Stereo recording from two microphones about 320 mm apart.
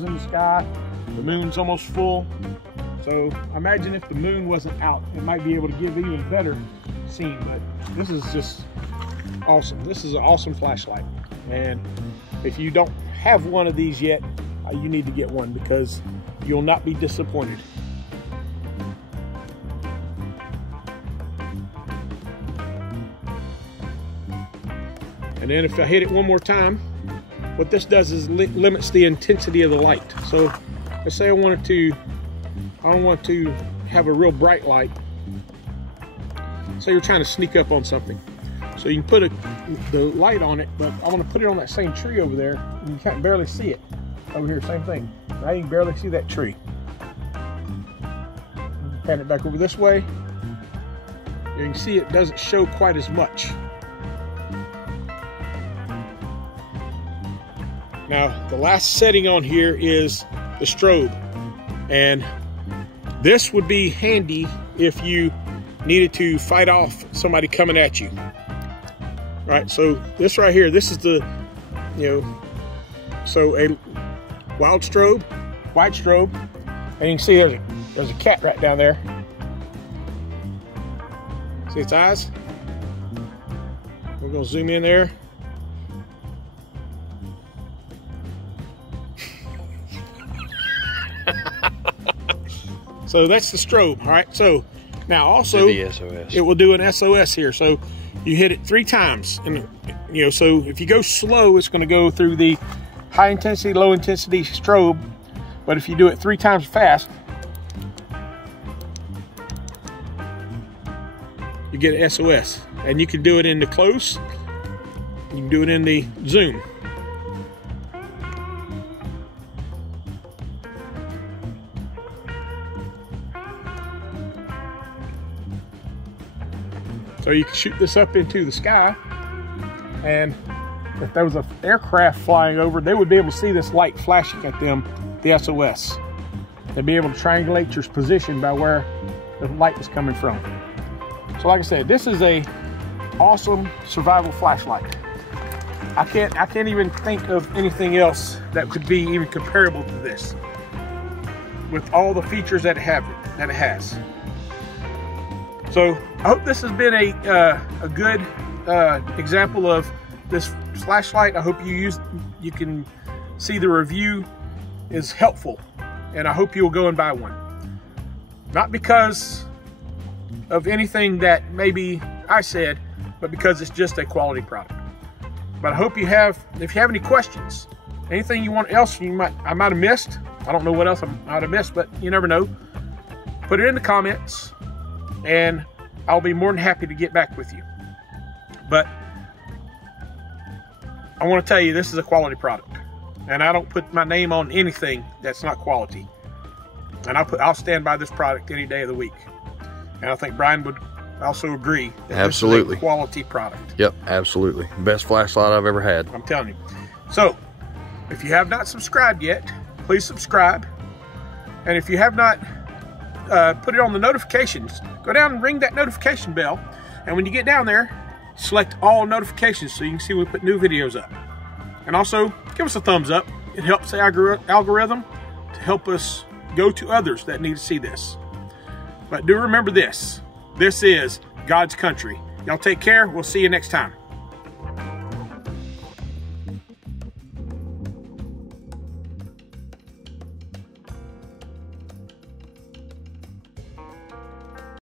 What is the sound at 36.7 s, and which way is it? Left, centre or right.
Speech, left.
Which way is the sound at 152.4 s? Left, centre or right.
Centre.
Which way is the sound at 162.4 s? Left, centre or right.
Centre.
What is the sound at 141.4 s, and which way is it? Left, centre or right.
Speech, centre.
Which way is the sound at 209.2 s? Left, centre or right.
Centre.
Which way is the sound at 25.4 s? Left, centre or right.
Left.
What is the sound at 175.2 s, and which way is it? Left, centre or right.
Music, centre.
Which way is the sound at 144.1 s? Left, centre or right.
Centre.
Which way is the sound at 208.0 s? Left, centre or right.
Centre.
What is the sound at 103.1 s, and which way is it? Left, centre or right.
Speech, centre.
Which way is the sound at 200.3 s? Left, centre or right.
Centre.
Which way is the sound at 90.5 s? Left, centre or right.
Centre.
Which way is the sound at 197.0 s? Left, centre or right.
Centre.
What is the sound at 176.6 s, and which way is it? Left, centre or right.
Speech, centre.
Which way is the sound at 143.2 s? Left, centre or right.
Left.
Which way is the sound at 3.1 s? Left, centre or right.
Left.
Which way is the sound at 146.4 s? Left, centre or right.
Centre.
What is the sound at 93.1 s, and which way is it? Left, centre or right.
Speech, left.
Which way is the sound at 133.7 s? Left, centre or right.
Centre.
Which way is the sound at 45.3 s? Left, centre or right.
Centre.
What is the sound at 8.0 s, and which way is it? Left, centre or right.
Speech, left.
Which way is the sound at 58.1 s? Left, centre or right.
Left.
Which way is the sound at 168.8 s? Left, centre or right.
Centre.